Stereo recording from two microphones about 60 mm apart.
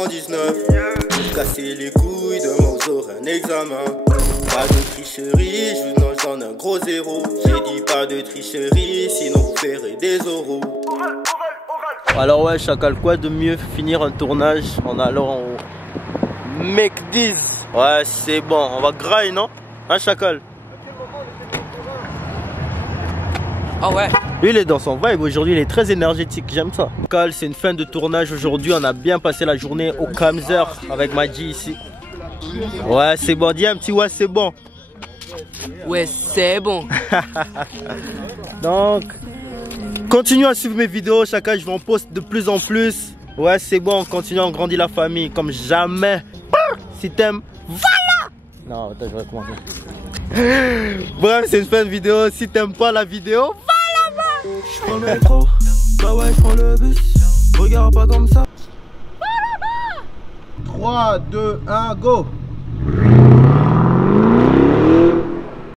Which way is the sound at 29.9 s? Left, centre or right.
Centre.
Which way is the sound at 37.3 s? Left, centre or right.
Right.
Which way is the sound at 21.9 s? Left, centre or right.
Left.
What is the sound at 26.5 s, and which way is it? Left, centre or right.
Speech, right.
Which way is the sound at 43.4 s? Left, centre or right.
Centre.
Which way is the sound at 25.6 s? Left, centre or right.
Centre.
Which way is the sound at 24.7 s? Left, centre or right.
Centre.